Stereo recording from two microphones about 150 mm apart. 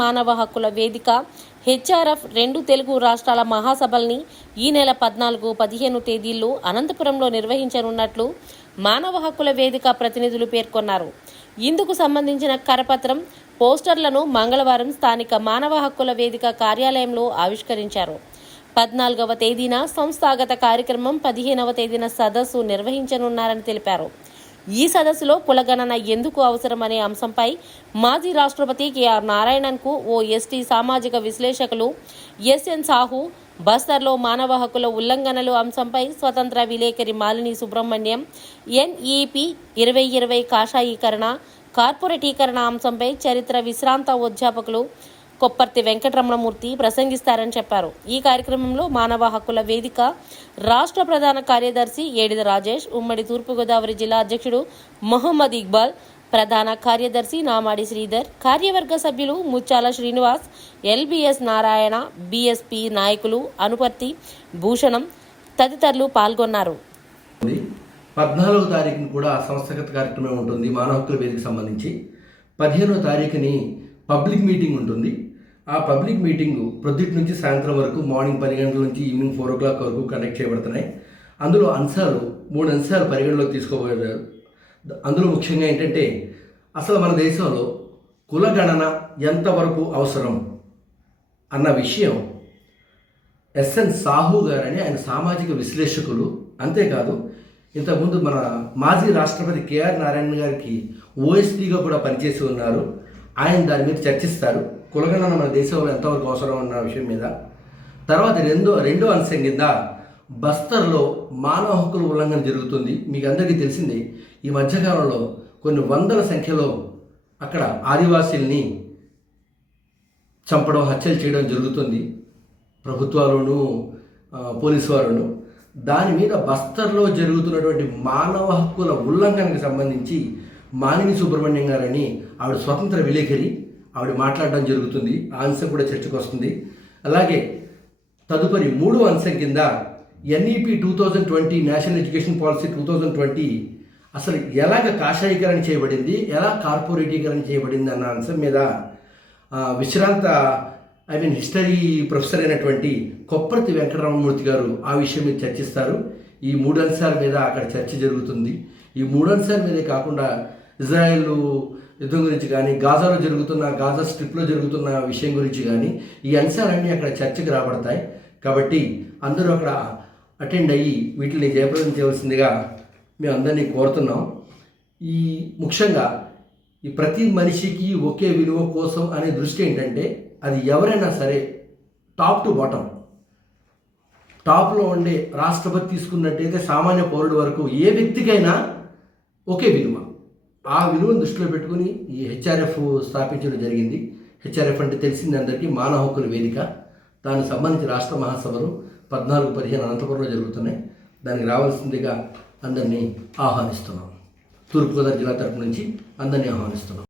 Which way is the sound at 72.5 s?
10° right (ahead or behind).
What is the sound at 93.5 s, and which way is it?
Speech, 10° right (ahead or behind).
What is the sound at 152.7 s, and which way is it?
Speech, 10° right (ahead or behind).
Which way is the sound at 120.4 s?
10° right (ahead or behind).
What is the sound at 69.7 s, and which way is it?
A man's voice, 10° right (ahead or behind).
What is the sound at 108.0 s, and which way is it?
Speech, 10° right (ahead or behind).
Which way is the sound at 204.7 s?
5° right (ahead or behind).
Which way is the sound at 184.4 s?
10° right (ahead or behind).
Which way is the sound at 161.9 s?
10° right (ahead or behind).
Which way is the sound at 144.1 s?
10° right (ahead or behind).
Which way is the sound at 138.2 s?
10° right (ahead or behind).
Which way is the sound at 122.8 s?
10° right (ahead or behind).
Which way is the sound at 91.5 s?
10° right (ahead or behind).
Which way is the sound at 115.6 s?
10° right (ahead or behind).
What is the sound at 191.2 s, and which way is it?
Speech, 10° right (ahead or behind).